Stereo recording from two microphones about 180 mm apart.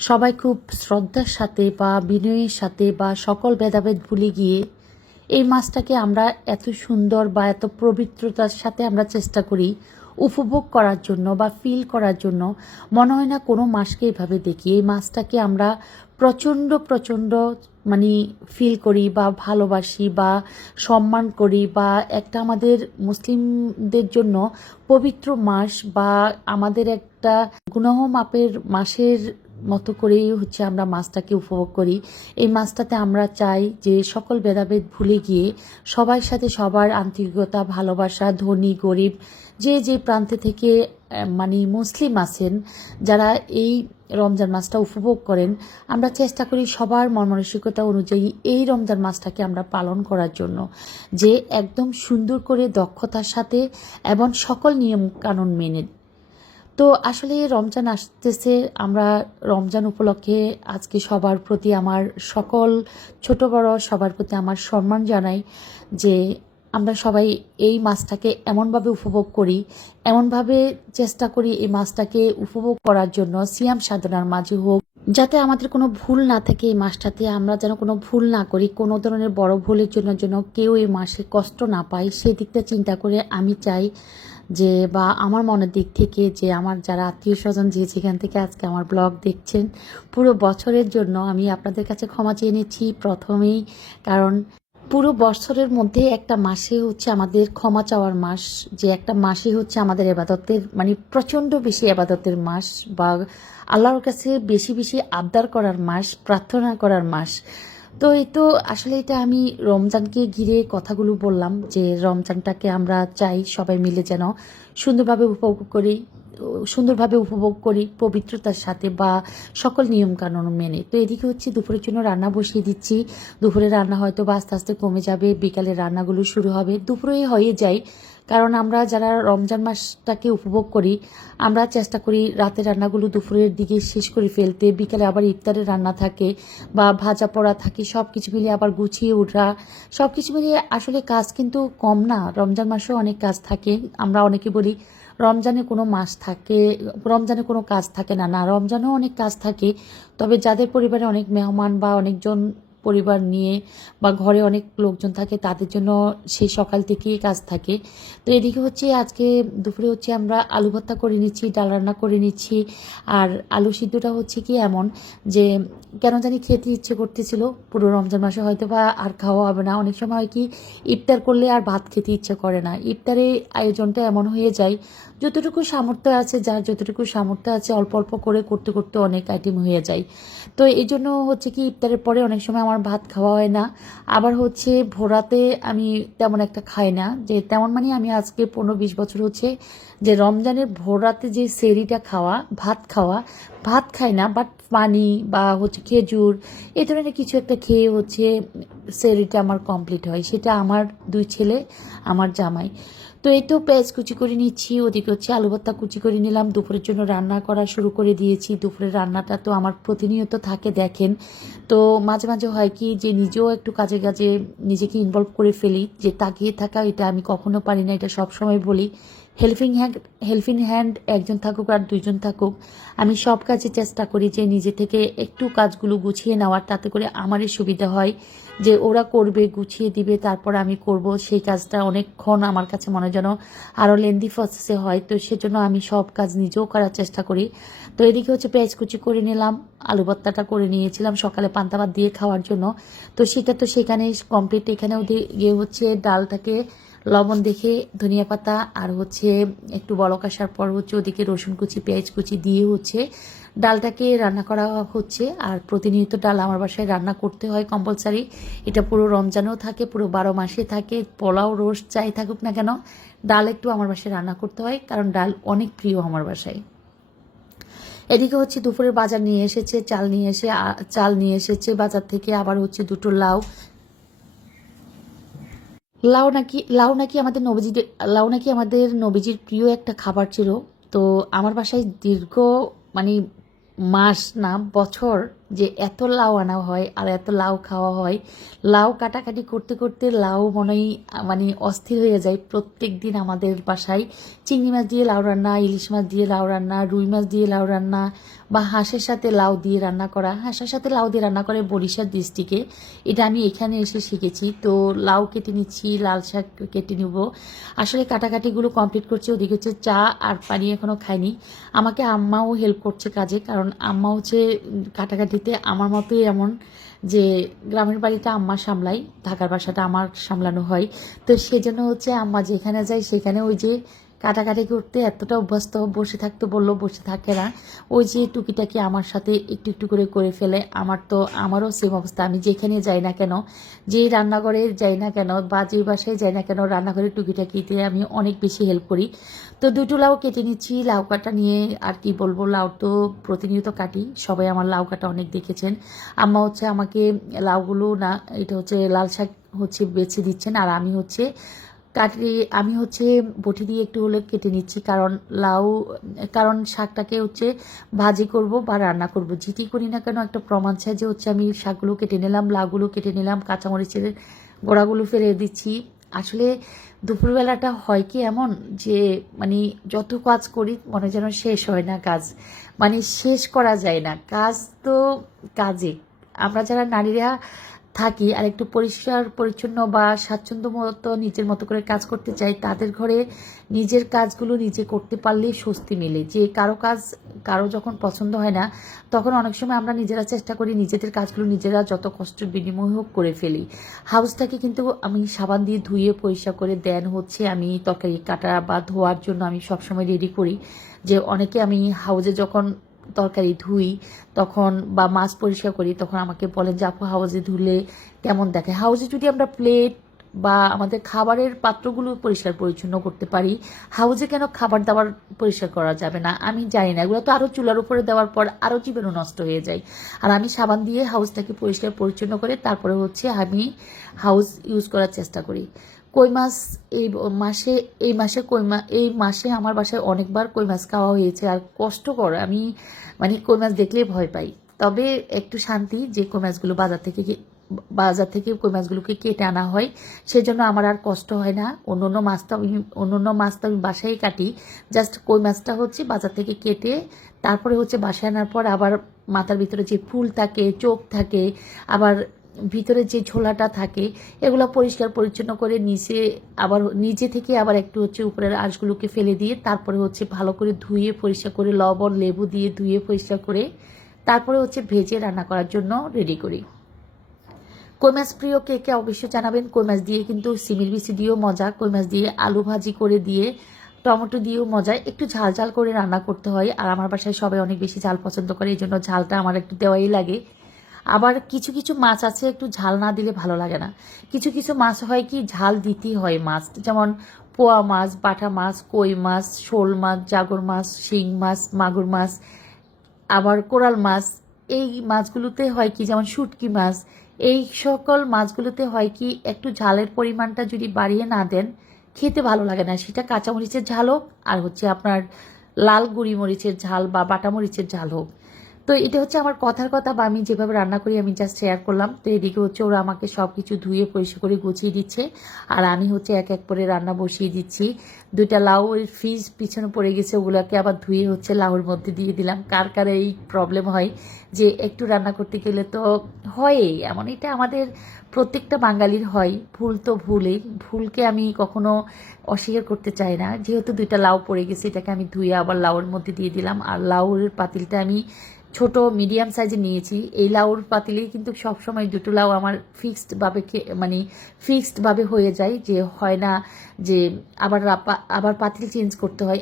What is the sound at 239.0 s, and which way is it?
A woman's voice, 20° left (ahead or behind).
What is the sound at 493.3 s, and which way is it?
A woman's voice, 10° left (ahead or behind).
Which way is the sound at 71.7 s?
15° left (ahead or behind).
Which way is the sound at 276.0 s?
25° left (ahead or behind).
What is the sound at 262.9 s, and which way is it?
A woman's voice, 15° left (ahead or behind).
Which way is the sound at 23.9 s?
15° left (ahead or behind).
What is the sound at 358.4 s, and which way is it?
A woman's voice, 15° left (ahead or behind).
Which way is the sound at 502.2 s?
10° left (ahead or behind).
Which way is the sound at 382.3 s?
15° left (ahead or behind).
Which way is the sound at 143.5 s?
20° left (ahead or behind).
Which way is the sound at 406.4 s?
10° left (ahead or behind).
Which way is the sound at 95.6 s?
25° left (ahead or behind).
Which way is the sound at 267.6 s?
20° left (ahead or behind).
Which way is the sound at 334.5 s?
15° left (ahead or behind).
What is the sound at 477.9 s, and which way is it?
A woman's voice, 10° left (ahead or behind).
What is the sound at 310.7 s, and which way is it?
A woman's voice, 25° left (ahead or behind).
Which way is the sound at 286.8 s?
20° left (ahead or behind).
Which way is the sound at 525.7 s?
15° left (ahead or behind).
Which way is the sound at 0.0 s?
10° left (ahead or behind).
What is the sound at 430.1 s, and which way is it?
Speech, 15° left (ahead or behind).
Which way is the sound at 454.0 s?
10° left (ahead or behind).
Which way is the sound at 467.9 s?
15° left (ahead or behind).